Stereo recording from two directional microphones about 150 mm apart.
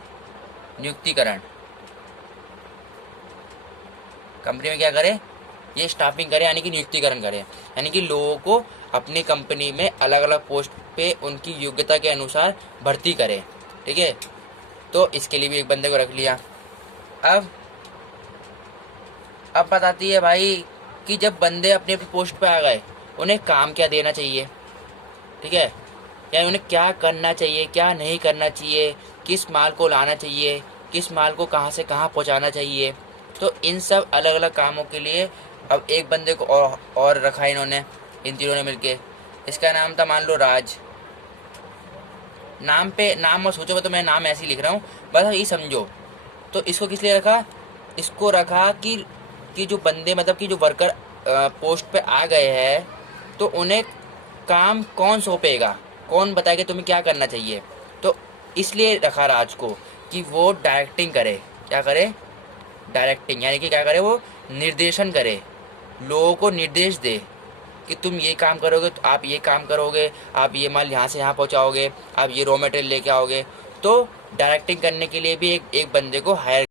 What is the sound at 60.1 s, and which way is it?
A man's voice, 60° right (ahead or behind).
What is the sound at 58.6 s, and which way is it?
Speech, 45° right (ahead or behind).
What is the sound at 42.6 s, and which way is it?
A man's voice, 65° right (ahead or behind).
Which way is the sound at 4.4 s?
85° right.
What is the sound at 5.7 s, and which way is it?
Speech, 60° right (ahead or behind).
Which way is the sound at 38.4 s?
60° right (ahead or behind).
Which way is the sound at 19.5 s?
90° right.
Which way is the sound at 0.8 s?
85° right.